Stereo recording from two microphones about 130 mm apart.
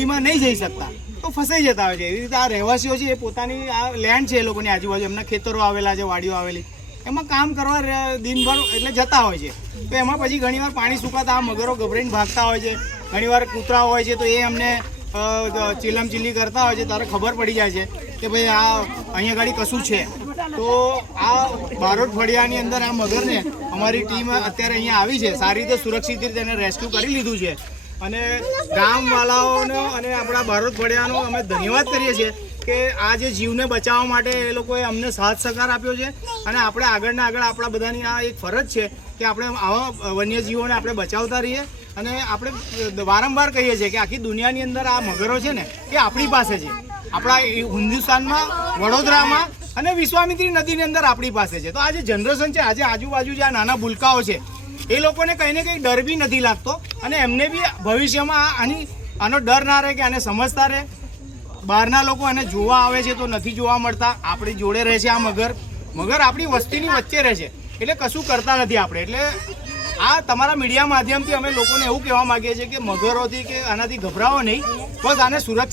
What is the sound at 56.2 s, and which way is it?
Speech, 20° left (ahead or behind).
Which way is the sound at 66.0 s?
15° left (ahead or behind).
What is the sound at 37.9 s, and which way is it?
Speech, 20° left (ahead or behind).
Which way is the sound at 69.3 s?
35° right (ahead or behind).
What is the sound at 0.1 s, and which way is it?
A man's voice, 25° left (ahead or behind).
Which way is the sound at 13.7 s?
20° left (ahead or behind).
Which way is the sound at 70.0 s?
15° left (ahead or behind).